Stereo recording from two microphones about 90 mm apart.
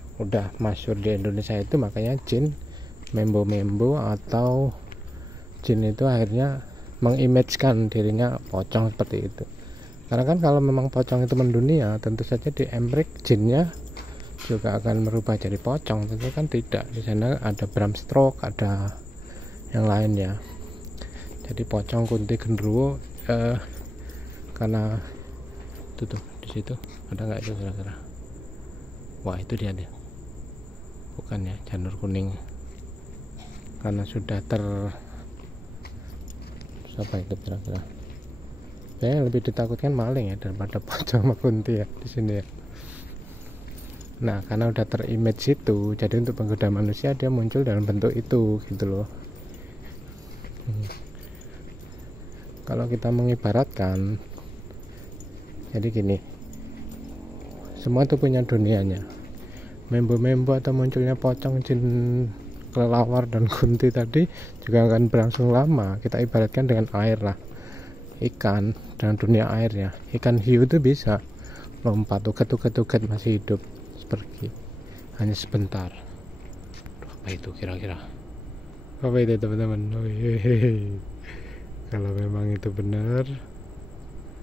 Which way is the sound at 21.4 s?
15° right (ahead or behind).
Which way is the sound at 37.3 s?
70° right (ahead or behind).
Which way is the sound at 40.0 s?
25° right (ahead or behind).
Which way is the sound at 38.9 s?
55° right (ahead or behind).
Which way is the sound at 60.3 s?
35° right (ahead or behind).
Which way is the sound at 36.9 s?
50° right (ahead or behind).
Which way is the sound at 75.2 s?
30° right (ahead or behind).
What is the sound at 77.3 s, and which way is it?
Speech, centre (ahead or behind).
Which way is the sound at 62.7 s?
25° right (ahead or behind).